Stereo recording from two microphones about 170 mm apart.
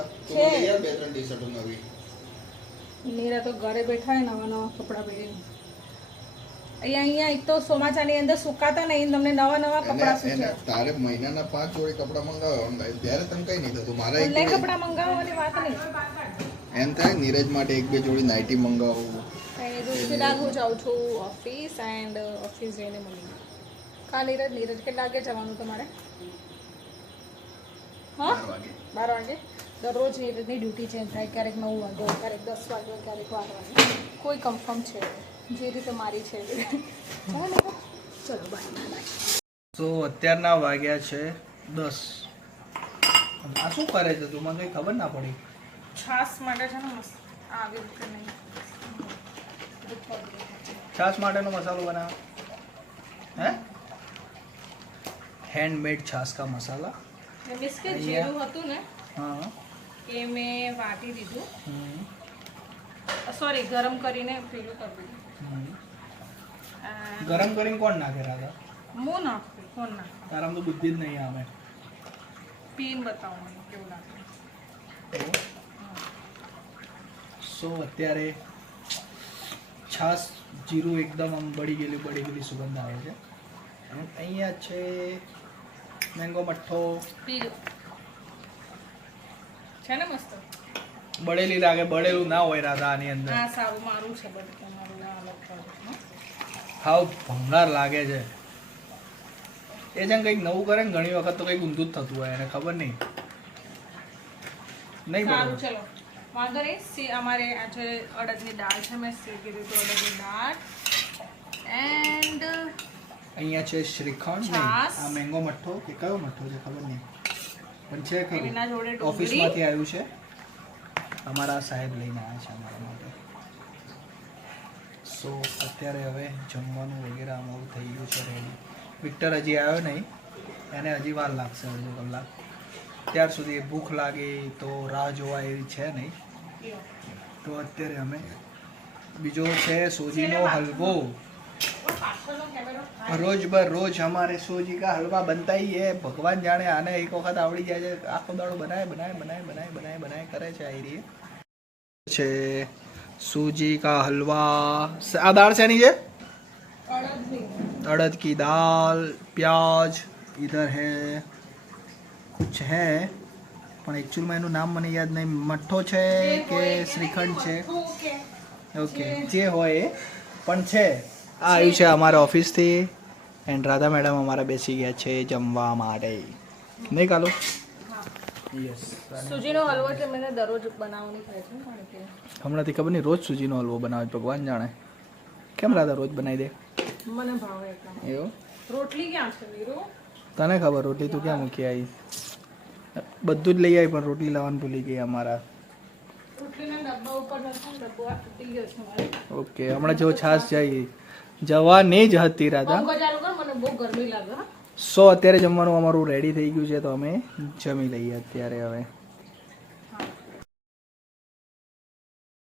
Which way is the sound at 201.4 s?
Centre (ahead or behind).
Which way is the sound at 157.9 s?
5° left (ahead or behind).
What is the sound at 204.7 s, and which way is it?
A man's voice, 5° left (ahead or behind).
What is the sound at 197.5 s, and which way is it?
A man's voice, 5° left (ahead or behind).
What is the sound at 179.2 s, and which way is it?
Speech, centre (ahead or behind).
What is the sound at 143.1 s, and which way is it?
A man's voice, 5° right (ahead or behind).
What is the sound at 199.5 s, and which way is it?
Speech, 15° right (ahead or behind).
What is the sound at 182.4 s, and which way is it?
Speech, centre (ahead or behind).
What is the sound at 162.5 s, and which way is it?
Speech, 15° left (ahead or behind).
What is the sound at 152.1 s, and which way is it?
Speech, 15° left (ahead or behind).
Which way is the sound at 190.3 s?
20° right (ahead or behind).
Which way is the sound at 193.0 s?
Centre (ahead or behind).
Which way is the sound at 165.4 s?
10° left (ahead or behind).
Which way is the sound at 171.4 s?
35° left (ahead or behind).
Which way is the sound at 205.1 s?
15° left (ahead or behind).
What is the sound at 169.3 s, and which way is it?
Speech, 15° left (ahead or behind).